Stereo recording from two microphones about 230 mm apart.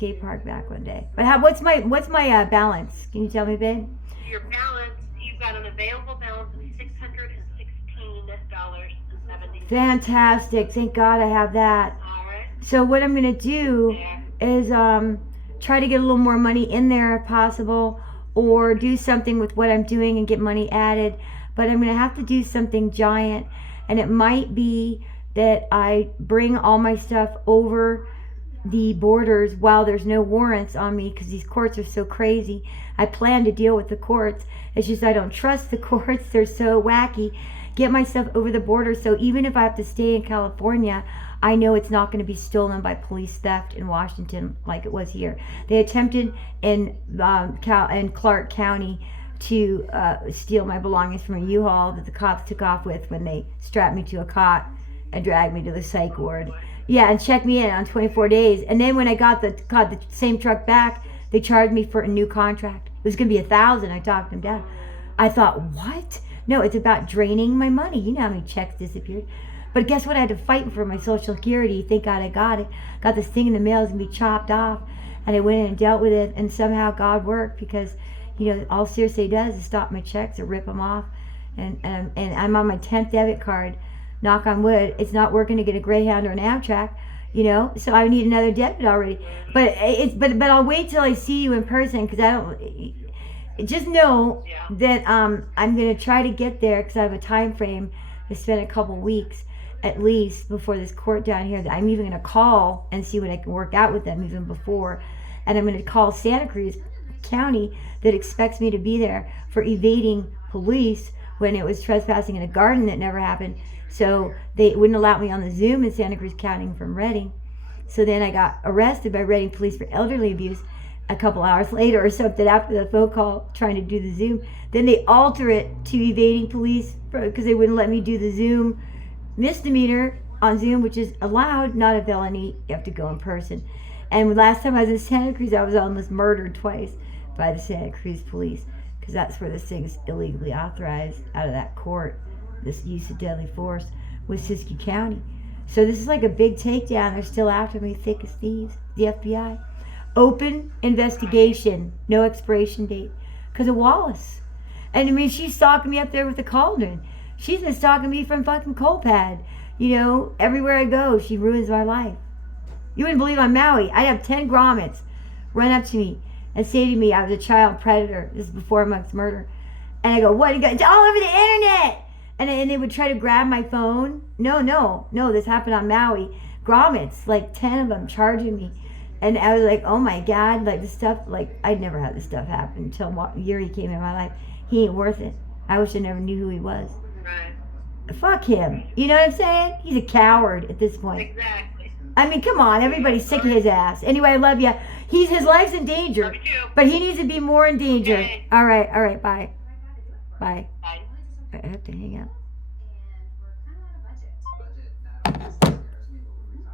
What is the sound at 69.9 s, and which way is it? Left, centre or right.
A woman's voice, centre.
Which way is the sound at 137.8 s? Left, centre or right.
Centre.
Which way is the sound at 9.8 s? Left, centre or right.
Centre.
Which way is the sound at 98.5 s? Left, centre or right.
Centre.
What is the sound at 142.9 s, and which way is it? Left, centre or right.
Speech, centre.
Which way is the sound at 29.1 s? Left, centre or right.
Centre.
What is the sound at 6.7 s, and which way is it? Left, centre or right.
Speech, left.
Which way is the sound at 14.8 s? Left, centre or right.
Centre.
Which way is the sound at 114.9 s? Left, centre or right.
Centre.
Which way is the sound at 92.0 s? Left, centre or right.
Centre.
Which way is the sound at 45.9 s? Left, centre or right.
Centre.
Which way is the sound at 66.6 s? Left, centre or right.
Centre.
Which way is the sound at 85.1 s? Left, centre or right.
Centre.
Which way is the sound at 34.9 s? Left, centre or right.
Centre.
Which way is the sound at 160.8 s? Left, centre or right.
Centre.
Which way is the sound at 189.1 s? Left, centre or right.
Centre.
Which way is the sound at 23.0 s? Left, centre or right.
Centre.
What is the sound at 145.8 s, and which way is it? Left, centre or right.
A woman's voice, centre.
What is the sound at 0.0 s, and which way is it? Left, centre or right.
Speech, centre.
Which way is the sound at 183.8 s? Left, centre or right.
Centre.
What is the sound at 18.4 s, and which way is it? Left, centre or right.
Speech, centre.